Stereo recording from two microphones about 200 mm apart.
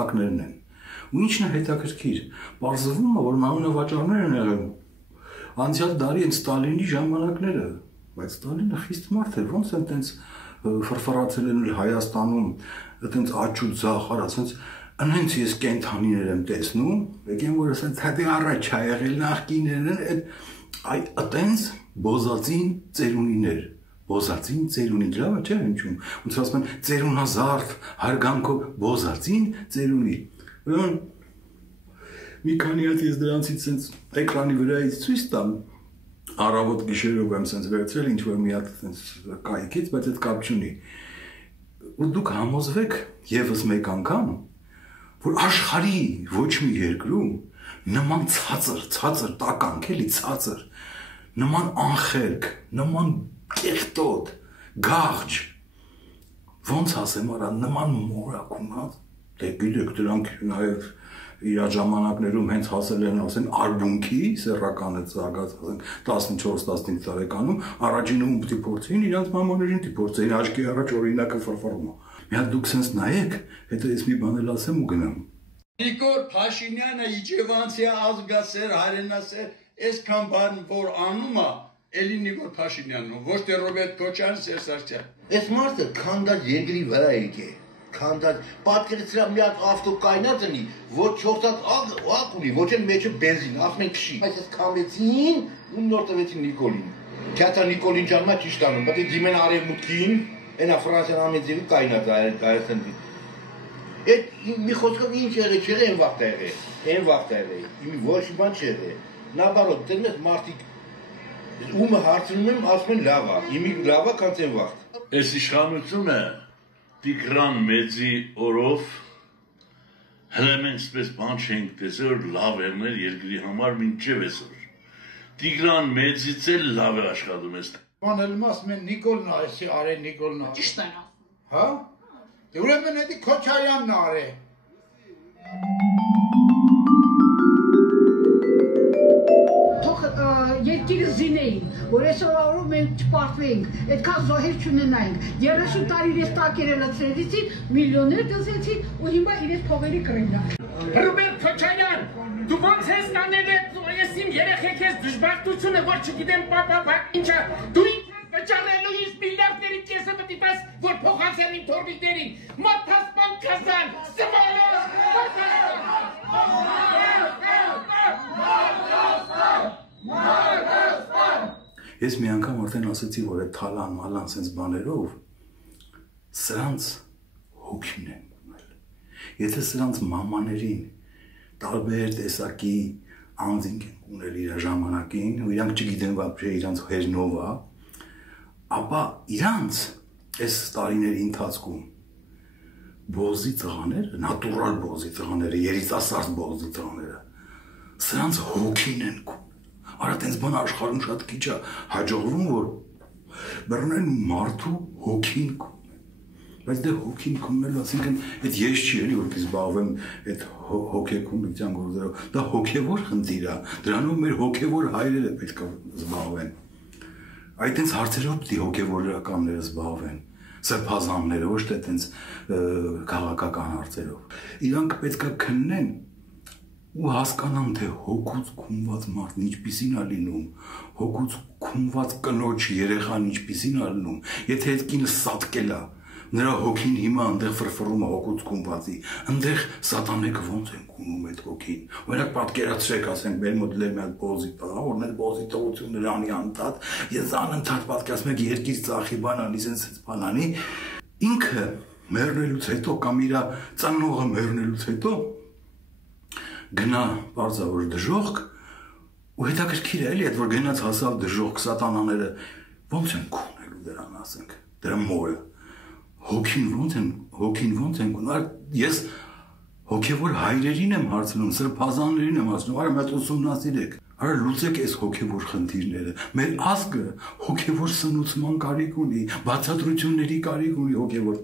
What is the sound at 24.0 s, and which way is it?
Speech, centre (ahead or behind).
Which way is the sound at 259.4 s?
Centre (ahead or behind).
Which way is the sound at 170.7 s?
55° left (ahead or behind).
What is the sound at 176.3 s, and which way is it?
Speech, centre (ahead or behind).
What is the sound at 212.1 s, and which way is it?
Speech, centre (ahead or behind).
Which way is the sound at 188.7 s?
Centre (ahead or behind).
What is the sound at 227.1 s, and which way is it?
Speech, centre (ahead or behind).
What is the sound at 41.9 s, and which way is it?
Speech, centre (ahead or behind).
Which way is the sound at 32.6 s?
Centre (ahead or behind).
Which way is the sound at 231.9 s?
Centre (ahead or behind).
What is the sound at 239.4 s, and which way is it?
A man's voice, centre (ahead or behind).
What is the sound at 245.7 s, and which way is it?
A man's voice, centre (ahead or behind).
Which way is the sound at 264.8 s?
Centre (ahead or behind).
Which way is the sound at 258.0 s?
Centre (ahead or behind).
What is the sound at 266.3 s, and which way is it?
Speech, centre (ahead or behind).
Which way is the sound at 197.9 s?
Centre (ahead or behind).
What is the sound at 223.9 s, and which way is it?
Speech, centre (ahead or behind).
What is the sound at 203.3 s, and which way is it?
Speech, centre (ahead or behind).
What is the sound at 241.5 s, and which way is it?
A man's voice, centre (ahead or behind).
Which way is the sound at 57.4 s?
Centre (ahead or behind).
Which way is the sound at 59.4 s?
Centre (ahead or behind).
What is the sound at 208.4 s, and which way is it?
Speech, centre (ahead or behind).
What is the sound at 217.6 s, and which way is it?
Speech, centre (ahead or behind).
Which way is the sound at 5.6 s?
Centre (ahead or behind).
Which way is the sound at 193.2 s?
Centre (ahead or behind).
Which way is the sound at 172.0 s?
Centre (ahead or behind).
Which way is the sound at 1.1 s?
Centre (ahead or behind).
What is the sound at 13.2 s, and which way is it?
Speech, centre (ahead or behind).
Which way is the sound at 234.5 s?
Centre (ahead or behind).